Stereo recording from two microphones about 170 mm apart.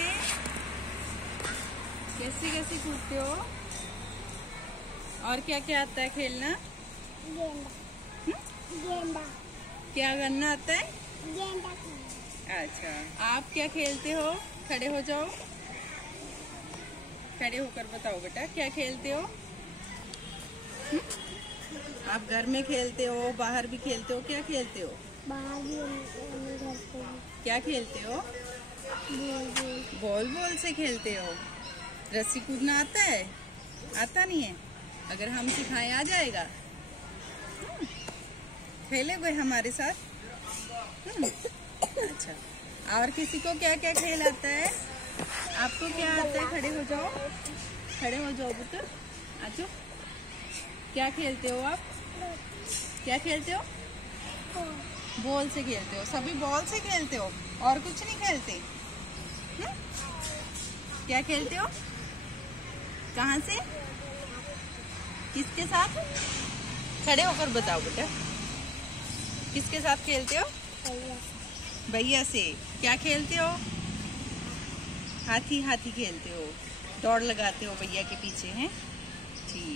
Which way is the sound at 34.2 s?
60° right (ahead or behind).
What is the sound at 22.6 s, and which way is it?
Speech, 45° right (ahead or behind).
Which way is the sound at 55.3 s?
Centre (ahead or behind).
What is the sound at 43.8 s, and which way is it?
Speech, 45° right (ahead or behind).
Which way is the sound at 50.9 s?
5° right (ahead or behind).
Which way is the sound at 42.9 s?
30° right (ahead or behind).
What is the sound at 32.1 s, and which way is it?
A woman's voice, 25° right (ahead or behind).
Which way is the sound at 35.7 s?
55° right (ahead or behind).